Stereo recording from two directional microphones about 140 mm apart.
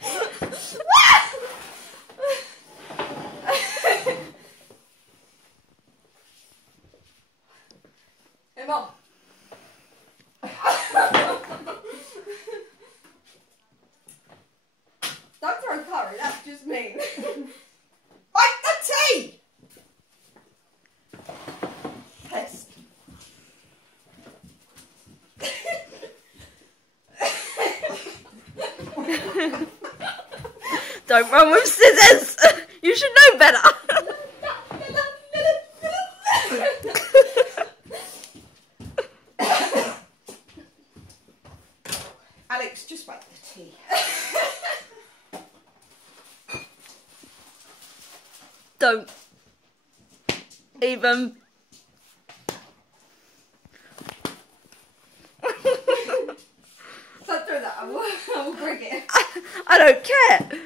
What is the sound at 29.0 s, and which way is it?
Chuckle, 10° left (ahead or behind).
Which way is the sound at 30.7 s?
5° left (ahead or behind).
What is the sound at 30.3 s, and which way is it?
Laughter, 15° right (ahead or behind).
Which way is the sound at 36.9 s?
25° left (ahead or behind).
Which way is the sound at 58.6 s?
Centre (ahead or behind).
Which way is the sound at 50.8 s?
Centre (ahead or behind).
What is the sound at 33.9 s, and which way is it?
Chuckle, 20° left (ahead or behind).